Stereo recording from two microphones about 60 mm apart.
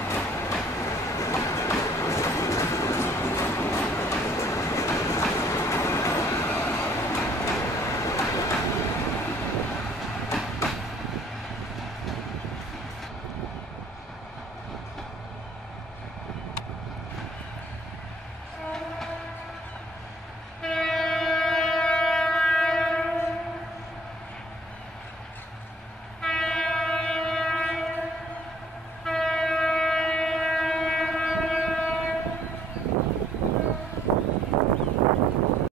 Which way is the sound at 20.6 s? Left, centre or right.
Centre.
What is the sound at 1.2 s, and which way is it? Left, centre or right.
Train, left.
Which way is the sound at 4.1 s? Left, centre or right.
Left.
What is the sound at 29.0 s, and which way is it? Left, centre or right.
Train, centre.